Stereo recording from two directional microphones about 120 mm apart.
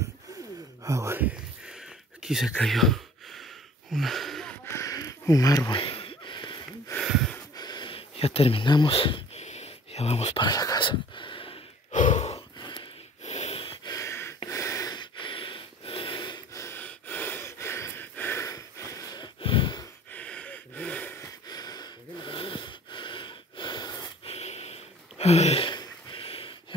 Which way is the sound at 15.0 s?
45° left (ahead or behind).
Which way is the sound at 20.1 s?
10° left (ahead or behind).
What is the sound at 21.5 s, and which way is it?
Wheeze, 35° left (ahead or behind).